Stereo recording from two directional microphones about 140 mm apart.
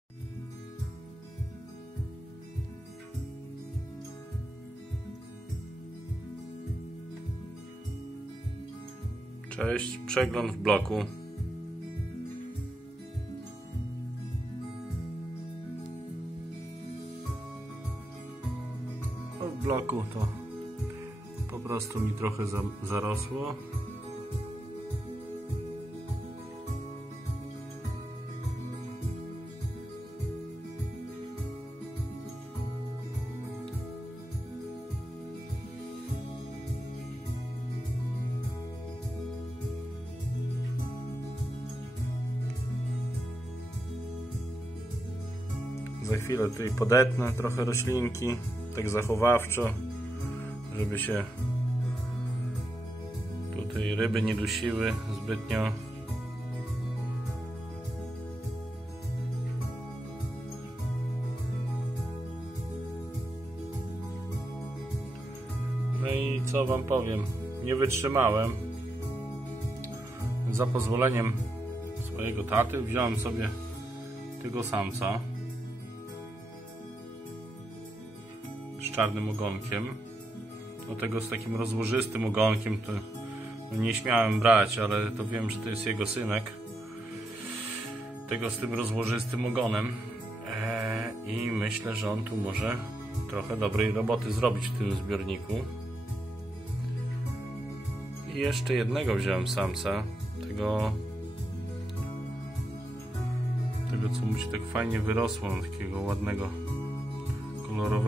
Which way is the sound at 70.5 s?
15° right (ahead or behind).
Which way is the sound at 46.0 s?
20° left (ahead or behind).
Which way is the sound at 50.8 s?
15° left (ahead or behind).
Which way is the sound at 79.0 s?
10° right (ahead or behind).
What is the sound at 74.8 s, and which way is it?
Speech, 15° right (ahead or behind).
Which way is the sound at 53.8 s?
5° left (ahead or behind).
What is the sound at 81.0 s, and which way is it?
Speech, 10° right (ahead or behind).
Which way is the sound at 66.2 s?
15° right (ahead or behind).